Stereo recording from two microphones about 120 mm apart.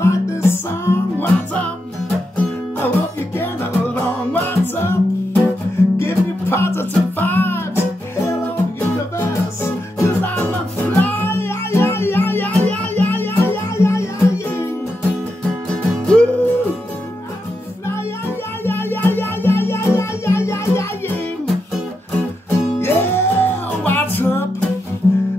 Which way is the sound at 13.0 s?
15° left (ahead or behind).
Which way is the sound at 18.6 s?
15° left (ahead or behind).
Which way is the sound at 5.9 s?
20° left (ahead or behind).